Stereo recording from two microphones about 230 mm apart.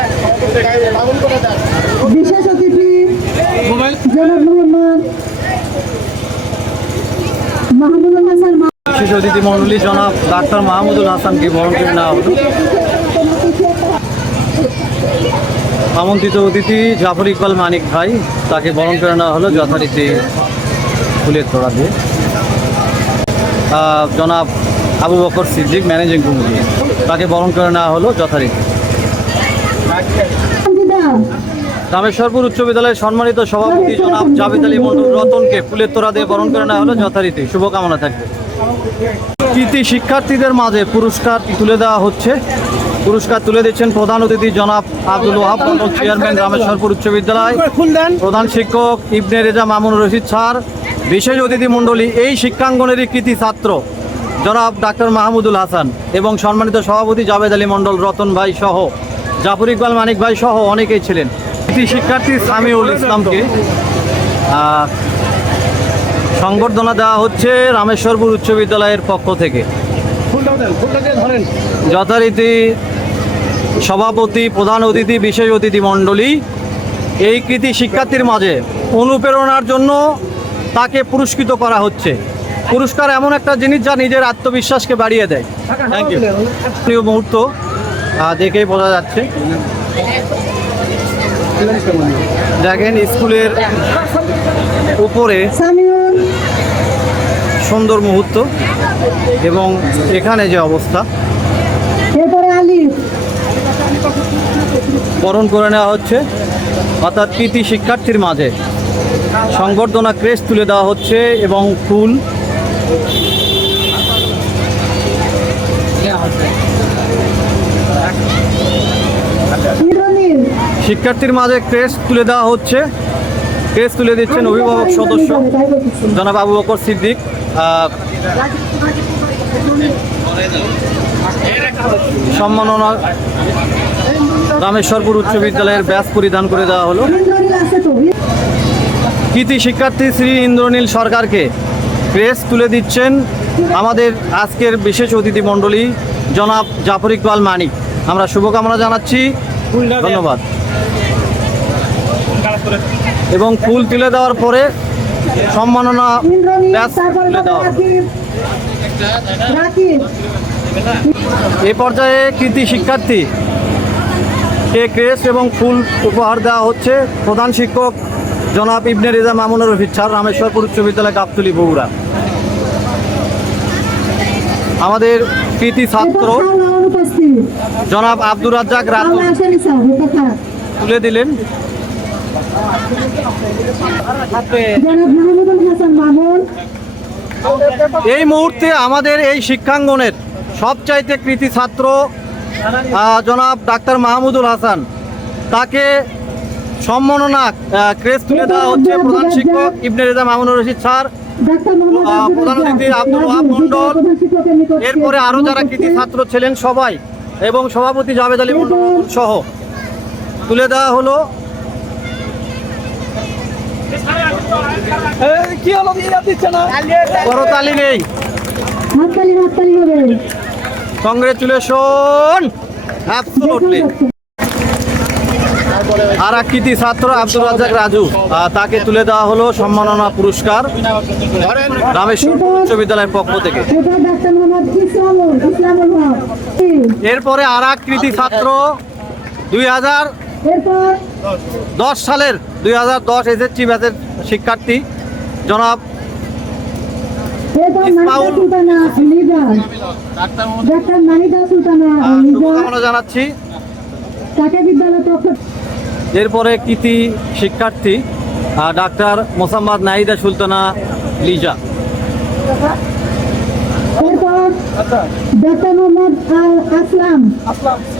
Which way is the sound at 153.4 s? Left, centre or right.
Centre.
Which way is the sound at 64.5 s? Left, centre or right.
Centre.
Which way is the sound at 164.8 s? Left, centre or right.
Centre.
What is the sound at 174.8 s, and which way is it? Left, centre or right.
Speech, centre.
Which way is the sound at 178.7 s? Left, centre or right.
Centre.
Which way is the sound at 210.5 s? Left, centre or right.
Centre.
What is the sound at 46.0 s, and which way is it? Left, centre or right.
Speech, centre.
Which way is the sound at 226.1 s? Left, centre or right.
Centre.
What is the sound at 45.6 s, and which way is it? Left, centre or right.
Speech, centre.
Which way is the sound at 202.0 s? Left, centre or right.
Centre.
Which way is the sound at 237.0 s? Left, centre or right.
Centre.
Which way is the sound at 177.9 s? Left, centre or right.
Centre.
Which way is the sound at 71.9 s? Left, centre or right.
Centre.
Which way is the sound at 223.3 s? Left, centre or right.
Centre.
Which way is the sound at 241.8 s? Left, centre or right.
Centre.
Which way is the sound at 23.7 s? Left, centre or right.
Centre.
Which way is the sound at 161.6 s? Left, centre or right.
Centre.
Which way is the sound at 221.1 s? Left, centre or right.
Centre.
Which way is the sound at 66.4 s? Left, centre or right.
Centre.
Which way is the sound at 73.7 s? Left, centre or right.
Centre.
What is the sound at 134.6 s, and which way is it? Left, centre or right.
Speech, centre.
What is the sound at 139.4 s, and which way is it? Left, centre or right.
Speech, centre.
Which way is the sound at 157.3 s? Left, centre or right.
Centre.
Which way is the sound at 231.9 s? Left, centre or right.
Centre.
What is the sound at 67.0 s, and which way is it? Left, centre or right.
Speech, centre.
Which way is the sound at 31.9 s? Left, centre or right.
Centre.